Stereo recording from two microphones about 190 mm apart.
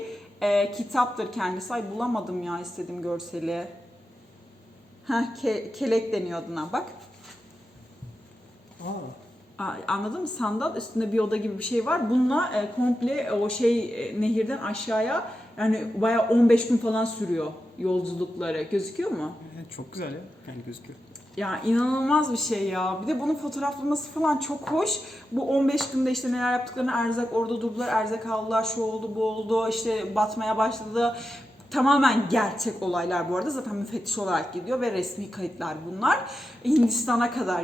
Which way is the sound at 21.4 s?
Centre (ahead or behind).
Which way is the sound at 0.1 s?
Centre (ahead or behind).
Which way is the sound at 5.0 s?
Centre (ahead or behind).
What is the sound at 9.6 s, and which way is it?
A woman's voice, 5° left (ahead or behind).